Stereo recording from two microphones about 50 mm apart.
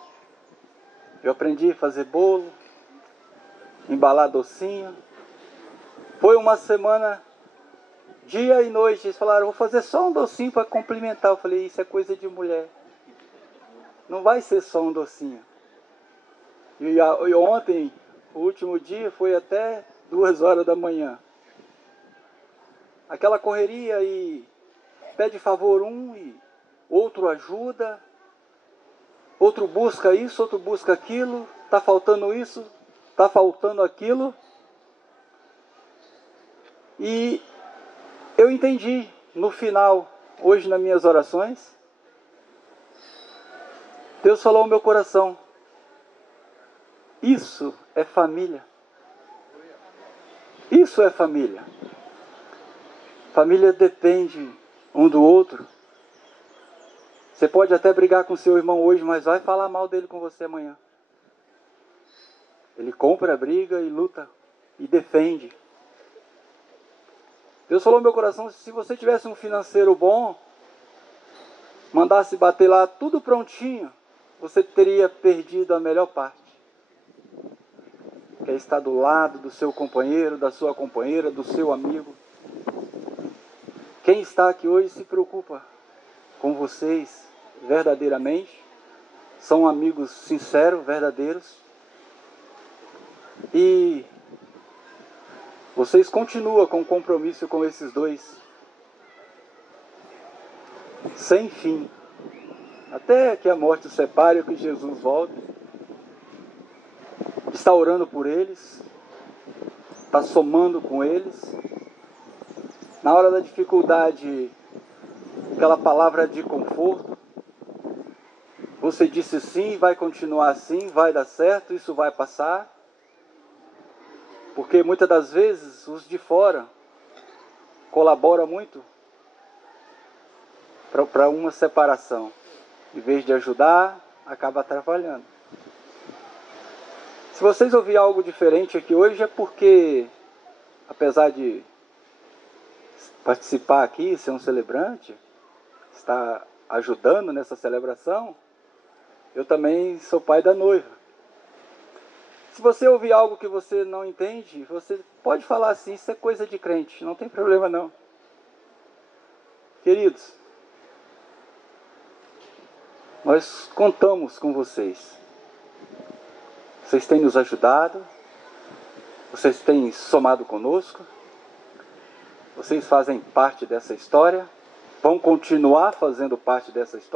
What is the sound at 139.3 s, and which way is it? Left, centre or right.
Speech, centre.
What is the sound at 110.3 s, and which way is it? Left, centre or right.
Speech, centre.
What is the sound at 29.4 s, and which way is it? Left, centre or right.
A man's voice, centre.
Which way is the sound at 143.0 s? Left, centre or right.
Centre.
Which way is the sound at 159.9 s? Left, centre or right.
Centre.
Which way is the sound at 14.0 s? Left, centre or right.
Centre.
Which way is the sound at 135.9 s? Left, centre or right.
Centre.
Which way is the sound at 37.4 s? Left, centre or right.
Centre.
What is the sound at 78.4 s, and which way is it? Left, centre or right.
A man's voice, centre.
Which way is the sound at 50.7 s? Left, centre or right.
Centre.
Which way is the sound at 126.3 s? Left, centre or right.
Right.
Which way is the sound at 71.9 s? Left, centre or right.
Centre.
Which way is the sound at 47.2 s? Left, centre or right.
Centre.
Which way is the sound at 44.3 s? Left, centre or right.
Centre.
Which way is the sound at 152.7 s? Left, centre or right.
Centre.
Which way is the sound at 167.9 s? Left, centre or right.
Centre.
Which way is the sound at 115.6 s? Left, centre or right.
Centre.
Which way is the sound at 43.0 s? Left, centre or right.
Centre.